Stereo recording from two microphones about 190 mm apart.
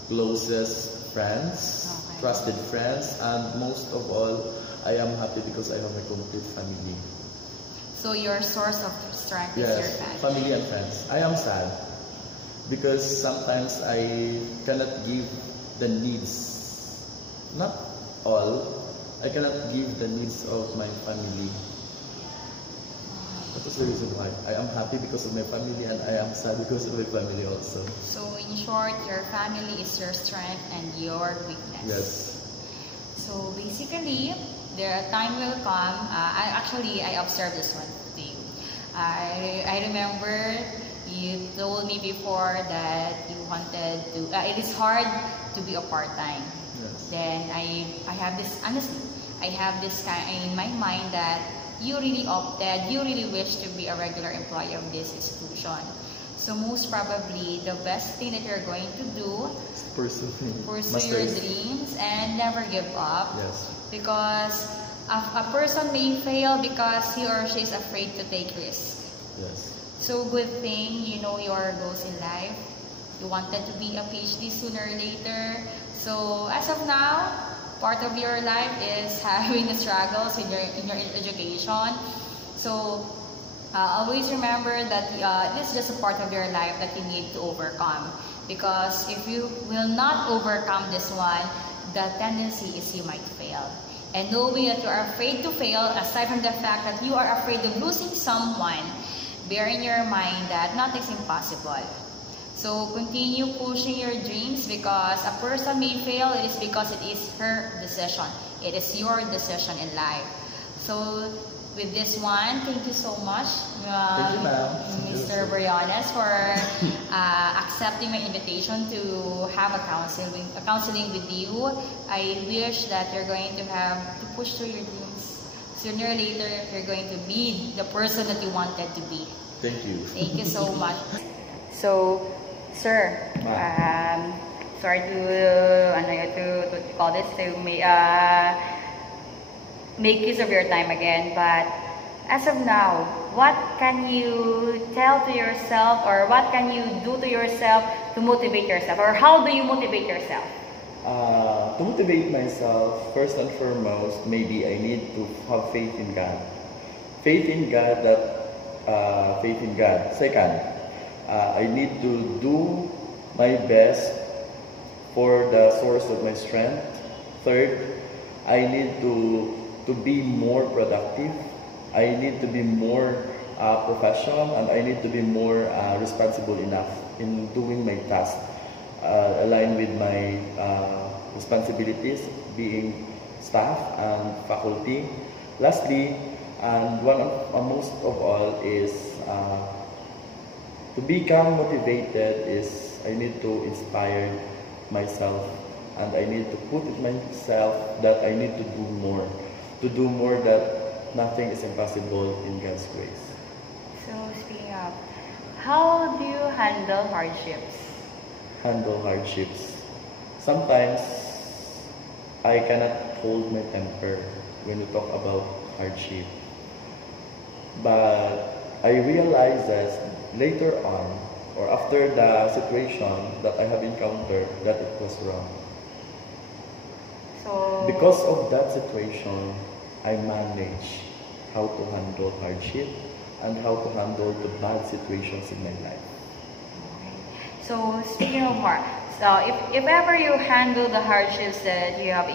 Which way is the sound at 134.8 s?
15° right (ahead or behind).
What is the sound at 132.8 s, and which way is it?
Speech, 5° right (ahead or behind).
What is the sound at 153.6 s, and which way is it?
Speech, 40° left (ahead or behind).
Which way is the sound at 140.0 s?
10° right (ahead or behind).